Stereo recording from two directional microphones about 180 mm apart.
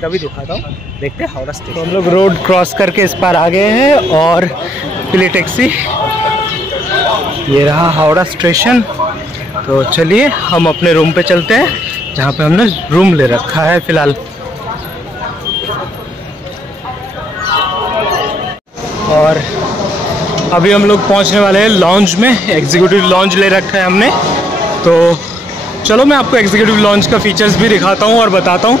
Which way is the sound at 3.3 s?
25° left (ahead or behind).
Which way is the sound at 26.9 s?
10° right (ahead or behind).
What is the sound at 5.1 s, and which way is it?
Speech, 10° right (ahead or behind).